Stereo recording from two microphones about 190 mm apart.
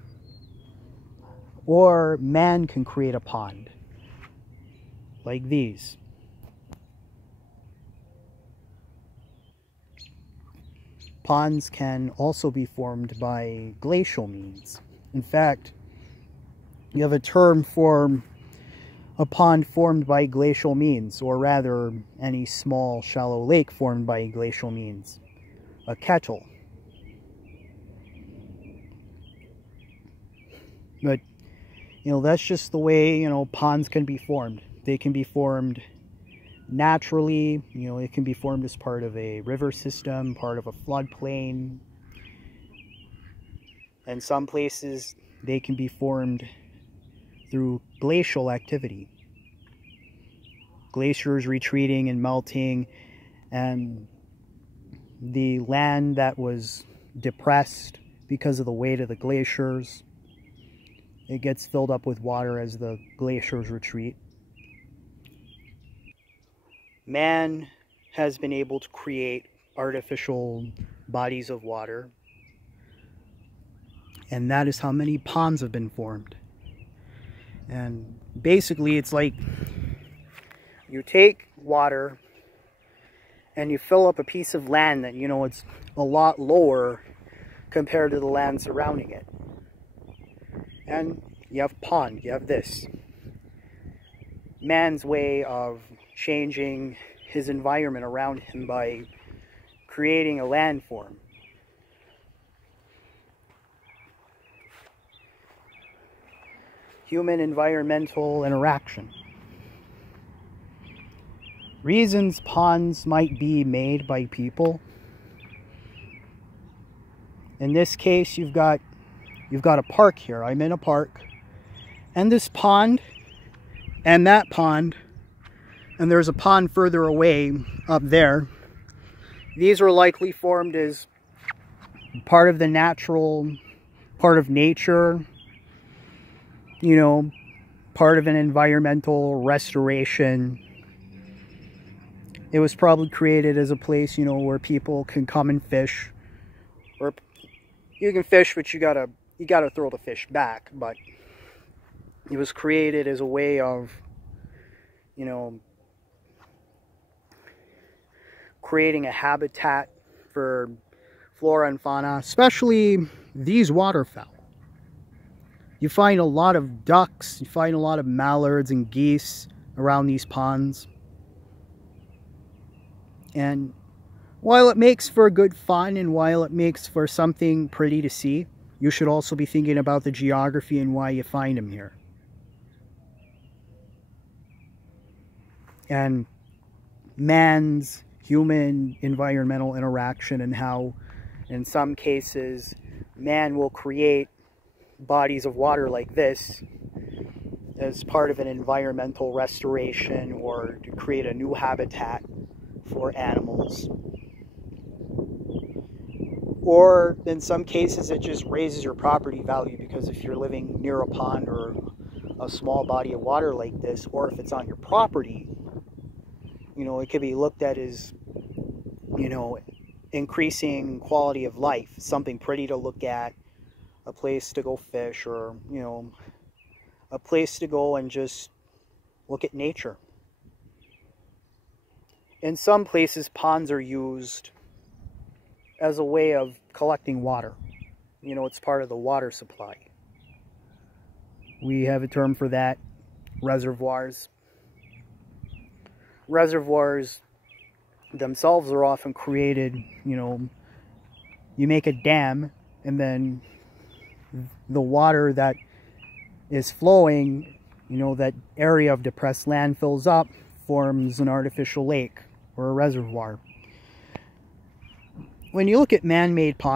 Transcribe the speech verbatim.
Or man can create a pond, like these. Ponds can also be formed by glacial means. In fact, you have a term for a pond formed by glacial means, or rather, any small, shallow lake formed by glacial means. A kettle. But, you know, that's just the way, you know, ponds can be formed. They can be formed naturally, you know, it can be formed as part of a river system, part of a floodplain. And some places, they can be formed through glacial activity. Glaciers retreating and melting, and the land that was depressed because of the weight of the glaciers, it gets filled up with water as the glaciers retreat. Man has been able to create artificial bodies of water, and that is how many ponds have been formed. And basically it's like you take water and you fill up a piece of land that, you know, it's a lot lower compared to the land surrounding it. And you have pond, you have this. Man's way of changing his environment around him by creating a landform. Human environmental interaction. Reasons ponds might be made by people. In this case, you've got you've got a park here. I'm in a park, and this pond, and that pond, and there's a pond further away up there. These were likely formed as part of the natural, part of nature, you know, part of an environmental restoration. It was probably created as a place, you know, where people can come and fish. Or you can fish, but you gotta you gotta throw the fish back. But it was created as a way of, you know, creating a habitat for flora and fauna, especially these waterfowl. You find a lot of ducks, you find a lot of mallards and geese around these ponds. And while it makes for good fun and while it makes for something pretty to see, you should also be thinking about the geography and why you find them here. And man's human environmental interaction, and how in some cases man will create bodies of water like this as part of an environmental restoration or to create a new habitat for animals. Or in some cases it just raises your property value, because if you're living near a pond or a small body of water like this, or if it's on your property, you know, it could be looked at as, you know, increasing quality of life, something pretty to look at, a place to go fish, or, you know, a place to go and just look at nature. In some places, ponds are used as a way of collecting water. You know, it's part of the water supply. We have a term for that, reservoirs. Reservoirs themselves are often created, you know, you make a dam, and then the water that is flowing, you know, that area of depressed land fills up, forms an artificial lake or a reservoir. When you look at man-made ponds,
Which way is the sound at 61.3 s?
15° left (ahead or behind).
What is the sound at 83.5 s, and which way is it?
Speech, 10° left (ahead or behind).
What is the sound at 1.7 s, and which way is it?
Speech, 15° left (ahead or behind).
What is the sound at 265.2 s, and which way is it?
Speech, centre (ahead or behind).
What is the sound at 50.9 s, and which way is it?
Speech, centre (ahead or behind).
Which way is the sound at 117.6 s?
10° left (ahead or behind).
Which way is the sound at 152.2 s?
Centre (ahead or behind).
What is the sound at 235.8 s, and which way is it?
Speech, 10° left (ahead or behind).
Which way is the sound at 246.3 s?
10° left (ahead or behind).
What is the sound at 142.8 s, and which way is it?
Speech, 10° left (ahead or behind).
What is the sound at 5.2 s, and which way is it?
Speech, 5° left (ahead or behind).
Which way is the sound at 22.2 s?
15° left (ahead or behind).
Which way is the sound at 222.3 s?
Centre (ahead or behind).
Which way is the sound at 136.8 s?
10° left (ahead or behind).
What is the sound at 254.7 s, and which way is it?
Speech, 15° left (ahead or behind).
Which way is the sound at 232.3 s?
10° left (ahead or behind).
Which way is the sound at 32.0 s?
10° left (ahead or behind).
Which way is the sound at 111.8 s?
10° left (ahead or behind).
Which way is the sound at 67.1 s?
Centre (ahead or behind).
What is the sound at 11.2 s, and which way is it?
Speech, 10° left (ahead or behind).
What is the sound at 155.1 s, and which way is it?
Speech, 10° right (ahead or behind).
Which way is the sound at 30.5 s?
10° left (ahead or behind).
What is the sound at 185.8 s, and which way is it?
Speech, 10° left (ahead or behind).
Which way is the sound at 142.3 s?
5° left (ahead or behind).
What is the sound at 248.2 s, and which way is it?
Speech, 10° left (ahead or behind).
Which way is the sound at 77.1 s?
Centre (ahead or behind).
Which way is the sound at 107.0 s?
15° left (ahead or behind).